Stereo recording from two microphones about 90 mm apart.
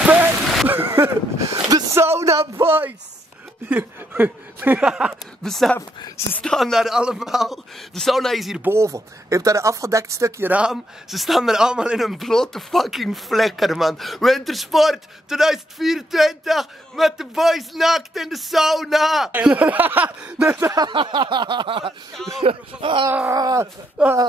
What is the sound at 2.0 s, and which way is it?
Speech, 30° right (ahead or behind).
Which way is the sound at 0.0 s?
15° right (ahead or behind).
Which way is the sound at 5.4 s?
5° left (ahead or behind).